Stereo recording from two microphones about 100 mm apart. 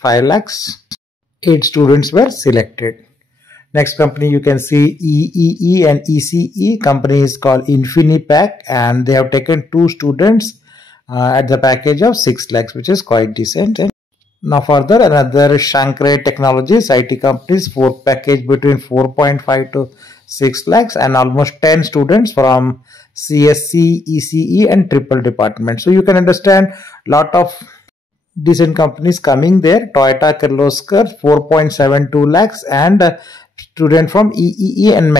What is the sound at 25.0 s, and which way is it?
Speech, 40° left (ahead or behind).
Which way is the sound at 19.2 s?
40° left (ahead or behind).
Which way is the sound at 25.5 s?
30° left (ahead or behind).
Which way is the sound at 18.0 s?
40° left (ahead or behind).